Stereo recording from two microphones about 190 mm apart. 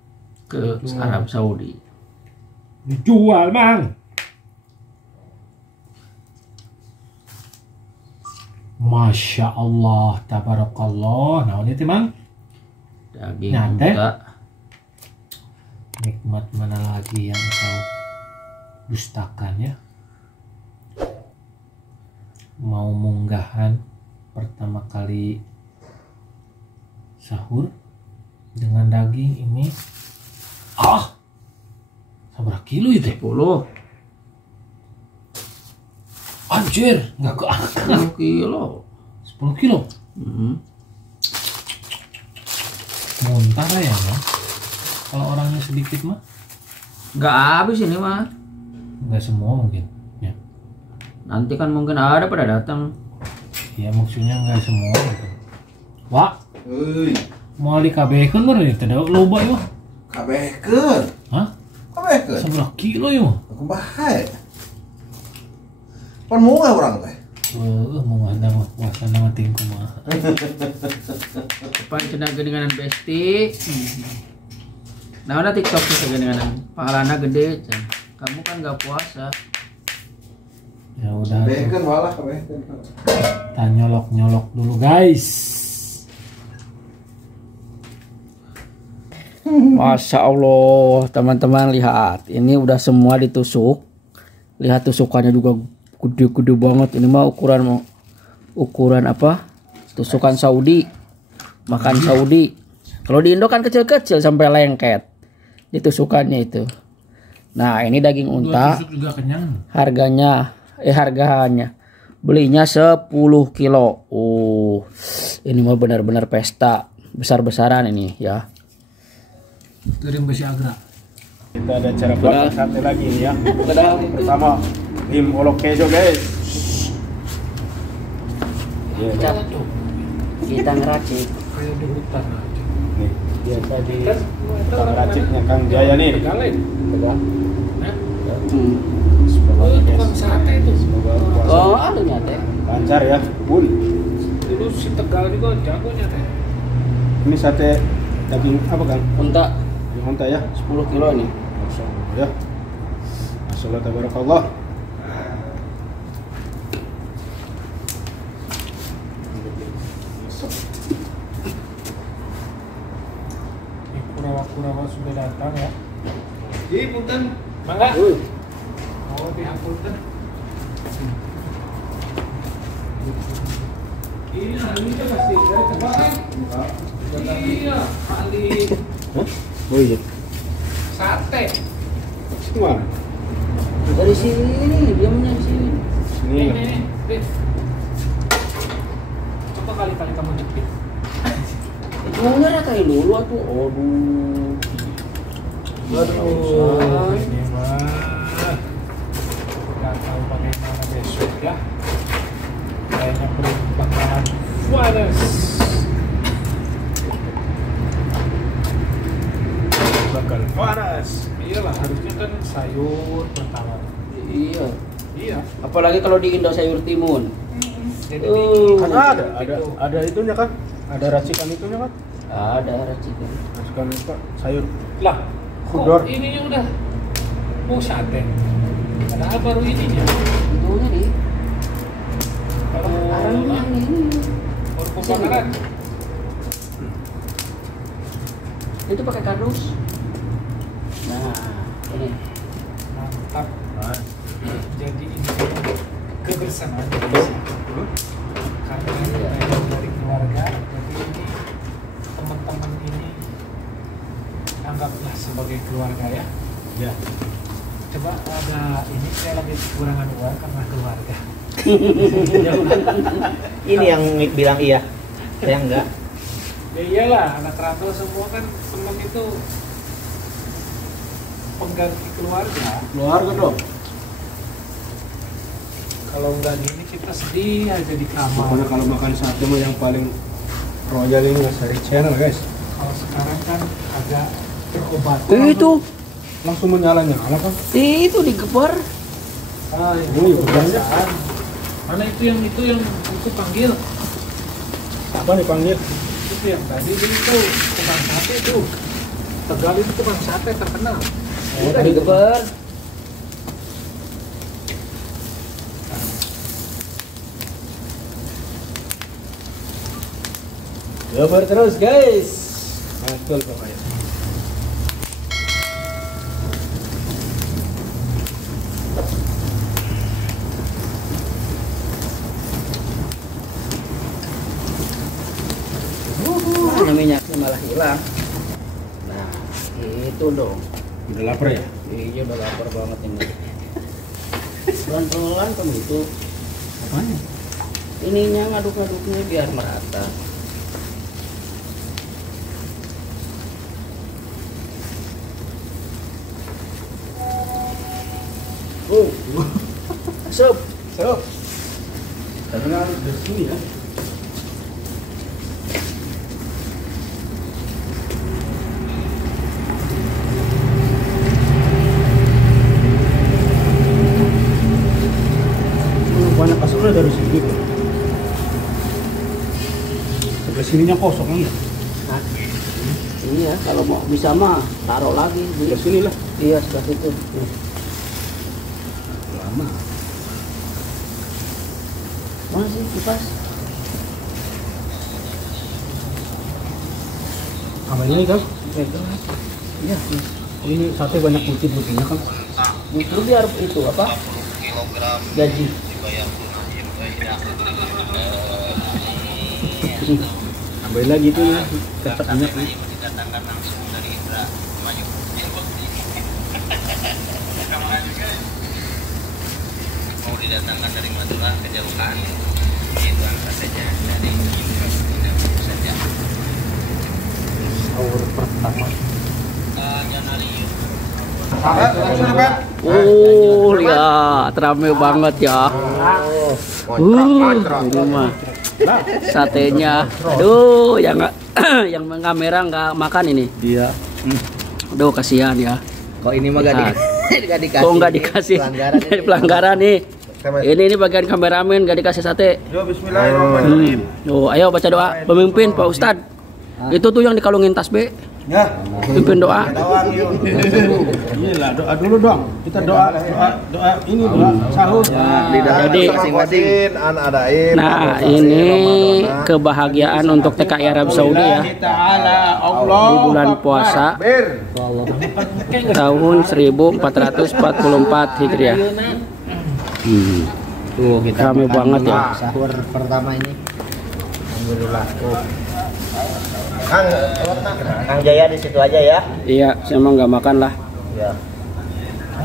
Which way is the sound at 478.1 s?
10° right (ahead or behind).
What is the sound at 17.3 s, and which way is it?
Bell, centre (ahead or behind).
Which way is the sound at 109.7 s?
25° left (ahead or behind).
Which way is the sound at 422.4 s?
Centre (ahead or behind).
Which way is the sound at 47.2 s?
5° left (ahead or behind).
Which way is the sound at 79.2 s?
30° right (ahead or behind).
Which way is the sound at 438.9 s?
Centre (ahead or behind).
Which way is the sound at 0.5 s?
5° left (ahead or behind).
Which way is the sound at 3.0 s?
40° right (ahead or behind).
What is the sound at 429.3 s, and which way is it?
Speech, centre (ahead or behind).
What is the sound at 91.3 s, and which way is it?
Speech, 25° left (ahead or behind).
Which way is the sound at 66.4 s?
20° left (ahead or behind).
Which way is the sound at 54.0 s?
40° right (ahead or behind).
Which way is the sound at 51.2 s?
5° left (ahead or behind).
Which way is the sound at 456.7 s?
15° right (ahead or behind).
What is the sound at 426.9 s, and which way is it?
Speech, 5° right (ahead or behind).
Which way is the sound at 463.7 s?
5° right (ahead or behind).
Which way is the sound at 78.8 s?
30° right (ahead or behind).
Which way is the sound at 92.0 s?
15° left (ahead or behind).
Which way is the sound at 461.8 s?
25° left (ahead or behind).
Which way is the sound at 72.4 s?
5° left (ahead or behind).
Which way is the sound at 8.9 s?
40° right (ahead or behind).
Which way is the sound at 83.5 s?
40° right (ahead or behind).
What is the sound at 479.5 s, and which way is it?
Speech, 5° left (ahead or behind).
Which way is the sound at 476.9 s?
Centre (ahead or behind).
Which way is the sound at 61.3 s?
35° right (ahead or behind).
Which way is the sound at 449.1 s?
Centre (ahead or behind).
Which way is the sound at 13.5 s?
40° right (ahead or behind).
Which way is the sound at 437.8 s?
Centre (ahead or behind).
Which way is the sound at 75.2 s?
5° left (ahead or behind).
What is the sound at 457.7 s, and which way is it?
A man's voice, centre (ahead or behind).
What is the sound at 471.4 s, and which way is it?
A man's voice, centre (ahead or behind).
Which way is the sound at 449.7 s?
20° left (ahead or behind).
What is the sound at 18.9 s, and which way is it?
Speech, 40° right (ahead or behind).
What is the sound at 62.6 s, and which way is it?
Speech, 40° right (ahead or behind).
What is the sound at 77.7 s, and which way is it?
Clapping, 30° right (ahead or behind).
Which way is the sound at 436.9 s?
55° right (ahead or behind).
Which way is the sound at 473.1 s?
30° right (ahead or behind).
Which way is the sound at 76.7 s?
5° left (ahead or behind).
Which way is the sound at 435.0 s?
Centre (ahead or behind).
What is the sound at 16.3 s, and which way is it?
Speech, 35° right (ahead or behind).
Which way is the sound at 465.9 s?
5° right (ahead or behind).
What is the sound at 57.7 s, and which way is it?
Speech, 40° right (ahead or behind).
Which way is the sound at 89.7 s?
5° left (ahead or behind).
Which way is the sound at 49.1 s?
40° right (ahead or behind).